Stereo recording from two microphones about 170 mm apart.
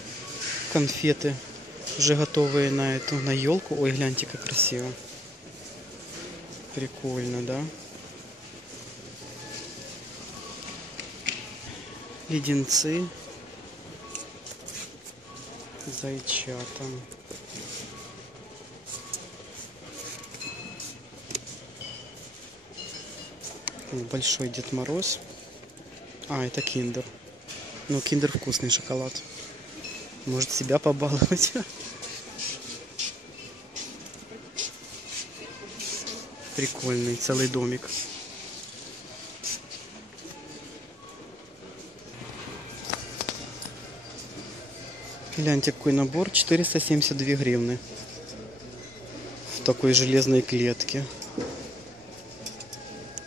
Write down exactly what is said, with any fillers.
конфеты уже готовые на эту, на елку. Ой, гляньте, как красиво. Прикольно, да? Леденцы. Зайчата. Большой Дед Мороз. А, это Киндер. Ну, Киндер вкусный шоколад. Может себя побаловать. Прикольный целый домик. Гляньте, какой набор. четыреста семьдесят две гривны. В такой железной клетке.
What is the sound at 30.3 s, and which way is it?
Speech, 15° right (ahead or behind).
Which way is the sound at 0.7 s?
15° right (ahead or behind).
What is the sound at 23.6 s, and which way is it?
Speech, 20° right (ahead or behind).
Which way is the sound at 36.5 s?
10° right (ahead or behind).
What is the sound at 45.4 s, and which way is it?
Speech, 15° right (ahead or behind).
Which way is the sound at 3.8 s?
5° right (ahead or behind).